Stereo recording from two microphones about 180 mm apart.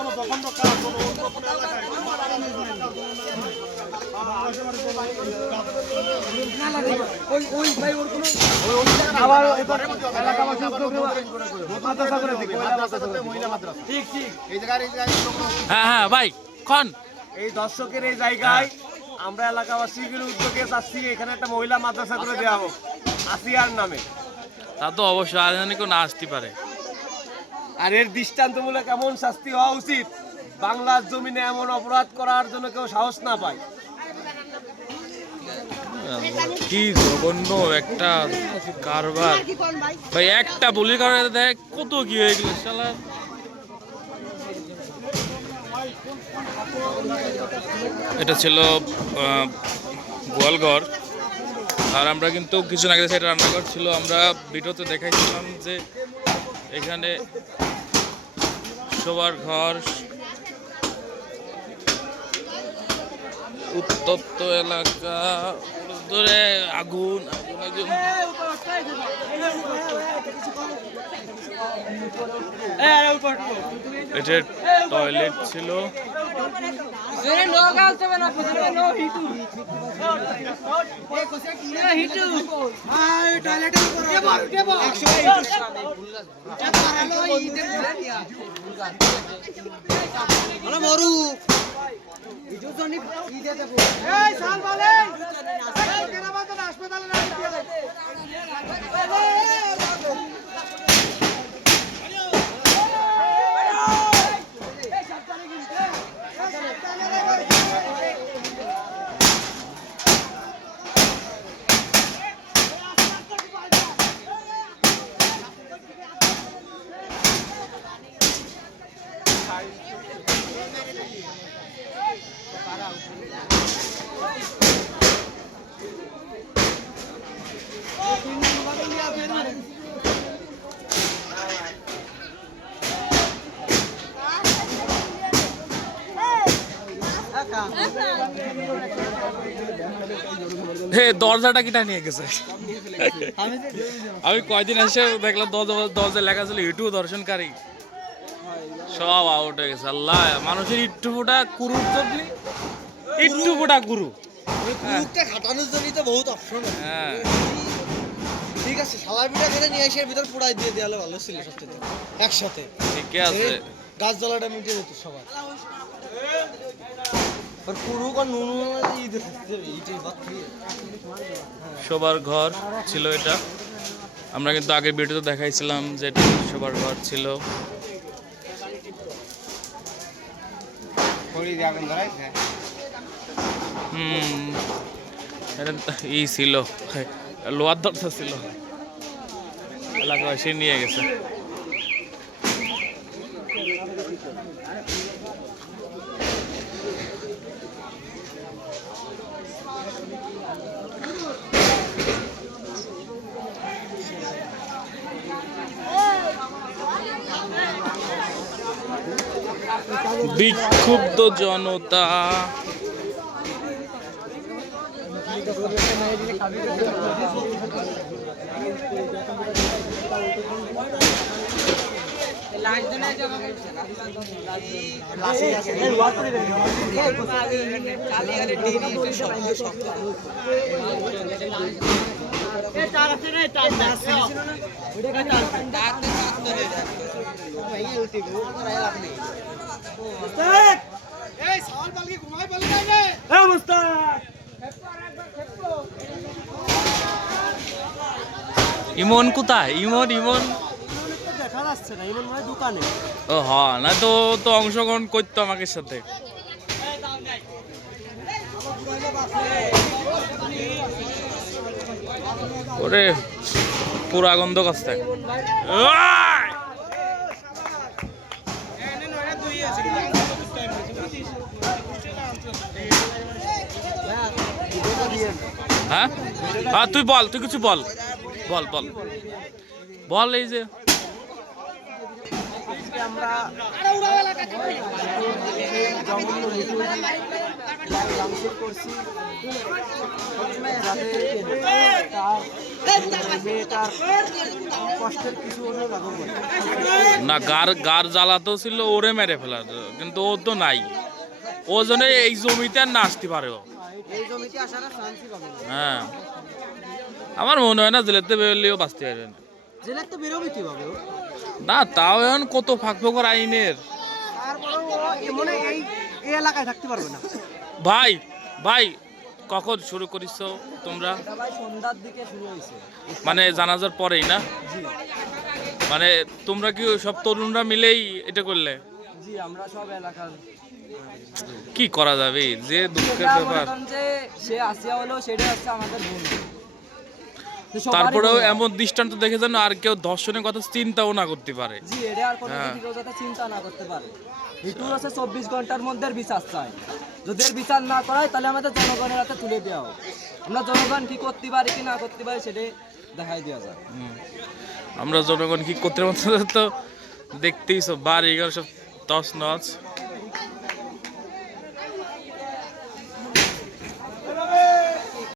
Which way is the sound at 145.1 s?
20° left (ahead or behind).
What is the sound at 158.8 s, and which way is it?
Speech, 50° left (ahead or behind).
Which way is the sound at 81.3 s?
75° left (ahead or behind).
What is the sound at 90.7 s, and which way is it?
Speech, 40° left (ahead or behind).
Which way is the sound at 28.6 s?
25° left (ahead or behind).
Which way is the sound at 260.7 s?
55° left (ahead or behind).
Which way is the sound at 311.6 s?
15° left (ahead or behind).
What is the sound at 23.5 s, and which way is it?
A man's voice, 20° left (ahead or behind).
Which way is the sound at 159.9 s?
60° left (ahead or behind).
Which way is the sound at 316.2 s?
15° left (ahead or behind).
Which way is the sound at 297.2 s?
5° left (ahead or behind).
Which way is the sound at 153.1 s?
25° left (ahead or behind).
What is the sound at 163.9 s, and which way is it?
Speech, 50° left (ahead or behind).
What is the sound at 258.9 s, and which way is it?
Chatter, 30° right (ahead or behind).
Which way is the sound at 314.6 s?
40° left (ahead or behind).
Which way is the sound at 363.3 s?
90° left.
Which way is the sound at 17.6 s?
20° left (ahead or behind).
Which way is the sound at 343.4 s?
25° left (ahead or behind).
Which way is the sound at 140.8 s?
20° left (ahead or behind).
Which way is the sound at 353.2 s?
25° left (ahead or behind).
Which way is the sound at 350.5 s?
10° left (ahead or behind).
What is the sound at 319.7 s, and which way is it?
A man's voice, 5° left (ahead or behind).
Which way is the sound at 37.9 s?
10° right (ahead or behind).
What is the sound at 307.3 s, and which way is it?
Speech, 5° left (ahead or behind).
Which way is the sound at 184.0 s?
Centre (ahead or behind).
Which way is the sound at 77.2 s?
55° left (ahead or behind).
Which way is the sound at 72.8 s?
80° left.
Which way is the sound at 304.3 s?
25° right (ahead or behind).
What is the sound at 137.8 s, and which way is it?
Speech, 55° right (ahead or behind).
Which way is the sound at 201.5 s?
55° left (ahead or behind).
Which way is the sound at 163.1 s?
5° left (ahead or behind).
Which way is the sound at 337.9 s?
15° left (ahead or behind).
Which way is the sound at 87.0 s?
70° left (ahead or behind).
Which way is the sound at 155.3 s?
65° left (ahead or behind).